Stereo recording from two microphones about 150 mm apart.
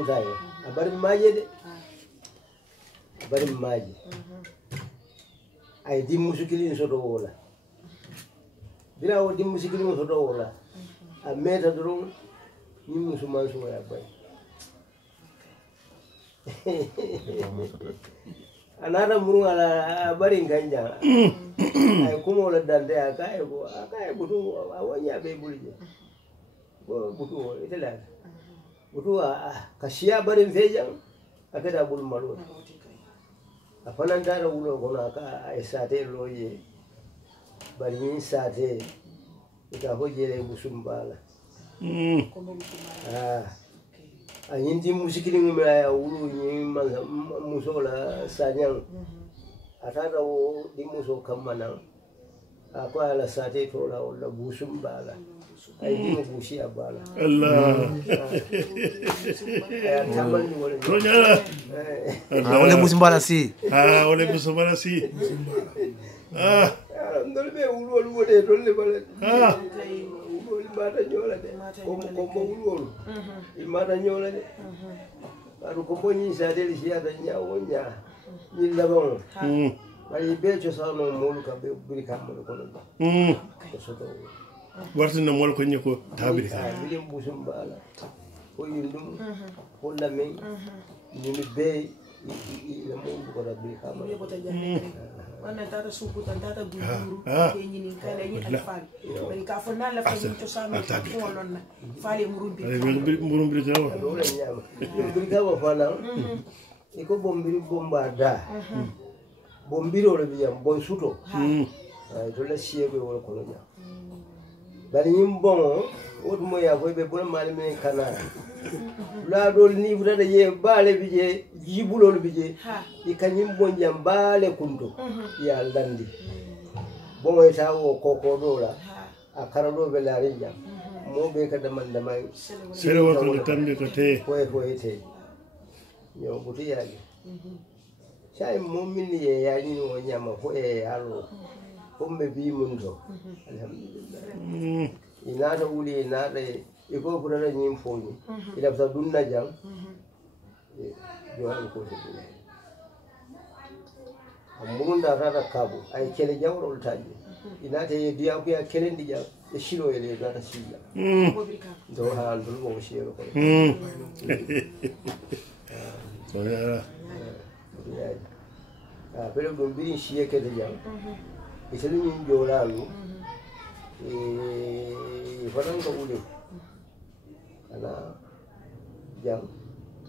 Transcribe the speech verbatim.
Zaya, a bar maje de. A bar maje. Ay dim musikili so do wala. Bila o dim musikili so do wala. A meta drum ni musuman so ya bay. Anara muru ala bari nganja. Ay kumo la dande akaye ko akaye butu awanya be bulje. Bo butu itela. Butu kashia bari mfeja akada bul malu. Apana ndara ulo gona ka esate loye. Bari ni sate ita hojere busumbala. Mm. Ah. Anyindi musikili ngumela ya ulu ni musola sanyang. Atara o di muso kamana. Akwa la sate tola ola busumbala. Ay di mo bushi abala. Allah. Ay taman ni wala. Tonya. Ah ole busumbala si. Ah ole busumbala si. Ah. Ndolbe ulu ulu de tolle bala. Ah. Mata nyola de kombo kombo ulu ulu mata nyola de aru kombo ni sadeli siada nyawo nya ni labon mm ay becho sano molu ka be buri kam mo ko non mm so do wartina mol ko nyiko tabiri ka bi busum bala ko yindum ko lamen ni be ile mo ko da buri kam mo ko ta jani wana tata suku tata guru kenyini kala ni alfal bari ka fona la fa to sama ko lonna fale murumbi murumbi tawa murumbi tawa fala iko bombiri bombada bombiro le biyam bon suto ay to la siebe wala ko nya bari nyim bon o mo ya ko be bon mal me kana la dol ni buda de ye bale bije jibulol bije di kanyim bonjam bale kunto ya landi bon e tawo koko dola akara do be la rinja mo be ka daman damay sere wato tambe ko te ko e ko ete yo buti ya ni sai mo minni ye ya ni no nyama ko e alo ko me bi mundo alhamdulillah ina da uli ina da iko kurara nyim foni ila fa dunna jam joan ko to amunda rara kabo ay kele jawro taji ina te diya ko ya kele ndi jam e shiro ele rara siya do ha dul mo shiro ko so ya ah pero bombi shiye ke de jam iselu ni joralu e fadan ko uli ana jam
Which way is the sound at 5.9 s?
15° left (ahead or behind).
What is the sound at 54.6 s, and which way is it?
Speech, 15° left (ahead or behind).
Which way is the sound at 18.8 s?
15° left (ahead or behind).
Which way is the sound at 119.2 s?
20° left (ahead or behind).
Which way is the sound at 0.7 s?
15° left (ahead or behind).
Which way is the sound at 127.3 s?
20° left (ahead or behind).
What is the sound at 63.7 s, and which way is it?
A man's voice, 65° right (ahead or behind).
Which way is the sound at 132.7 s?
75° right (ahead or behind).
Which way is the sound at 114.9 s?
20° left (ahead or behind).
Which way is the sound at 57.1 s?
70° right (ahead or behind).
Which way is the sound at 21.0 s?
75° right (ahead or behind).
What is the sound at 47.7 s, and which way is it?
Speech, 20° left (ahead or behind).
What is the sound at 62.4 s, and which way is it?
A man's voice, centre (ahead or behind).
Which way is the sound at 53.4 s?
15° left (ahead or behind).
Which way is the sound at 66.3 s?
65° right (ahead or behind).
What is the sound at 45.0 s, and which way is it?
Speech, 15° left (ahead or behind).